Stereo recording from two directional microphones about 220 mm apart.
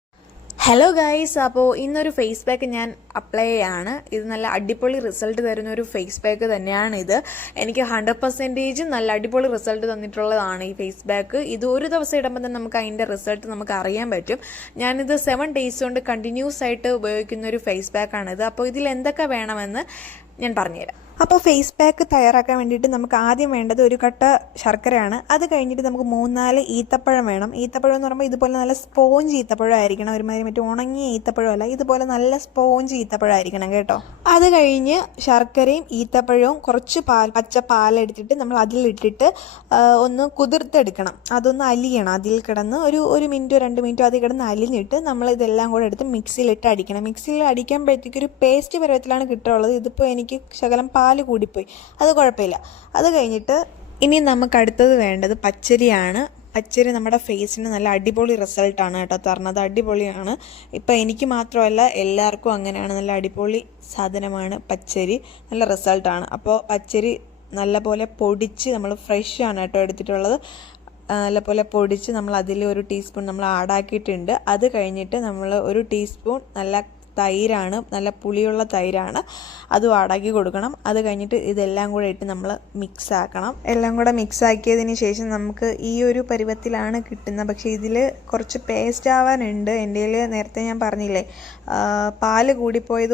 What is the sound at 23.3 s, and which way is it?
A woman's voice, 30° left (ahead or behind).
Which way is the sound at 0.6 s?
20° left (ahead or behind).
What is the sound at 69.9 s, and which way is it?
Speech, 25° left (ahead or behind).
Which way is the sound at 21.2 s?
35° left (ahead or behind).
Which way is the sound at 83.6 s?
5° left (ahead or behind).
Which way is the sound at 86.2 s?
10° left (ahead or behind).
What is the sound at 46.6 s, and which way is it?
A woman's voice, 35° left (ahead or behind).